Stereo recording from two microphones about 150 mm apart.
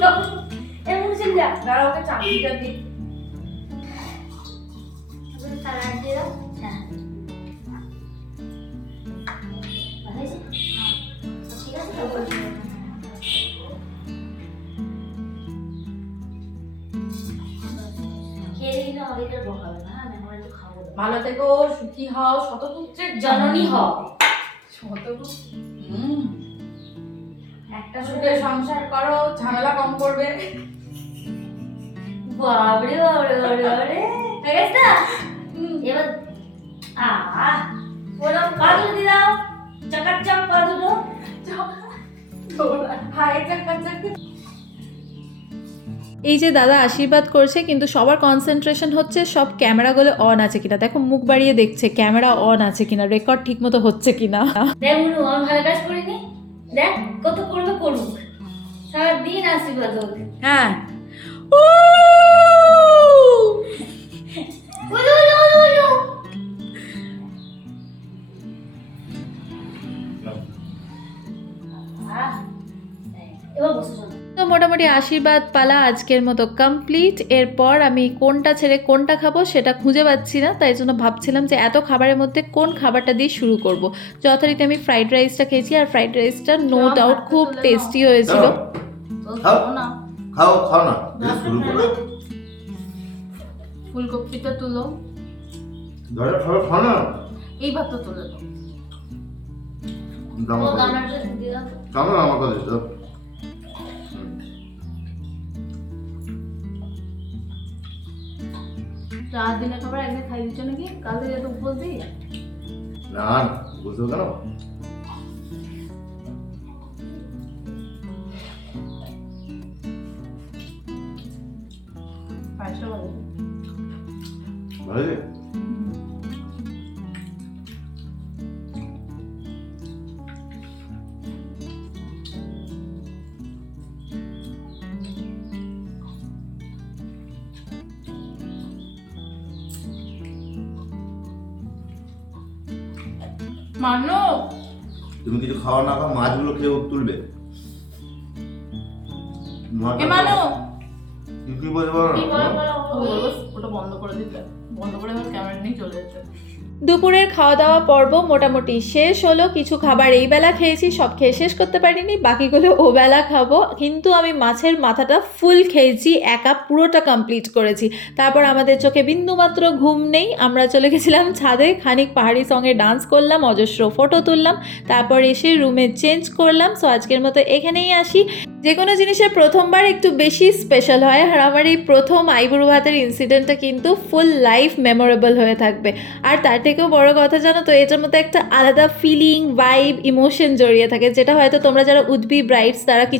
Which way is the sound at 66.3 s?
Centre (ahead or behind).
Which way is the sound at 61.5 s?
5° left (ahead or behind).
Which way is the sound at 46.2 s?
55° left (ahead or behind).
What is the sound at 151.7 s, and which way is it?
A man's voice, 20° left (ahead or behind).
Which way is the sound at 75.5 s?
75° left (ahead or behind).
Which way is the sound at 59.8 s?
5° left (ahead or behind).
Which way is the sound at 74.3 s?
65° left (ahead or behind).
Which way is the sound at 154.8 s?
Centre (ahead or behind).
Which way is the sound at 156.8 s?
50° left (ahead or behind).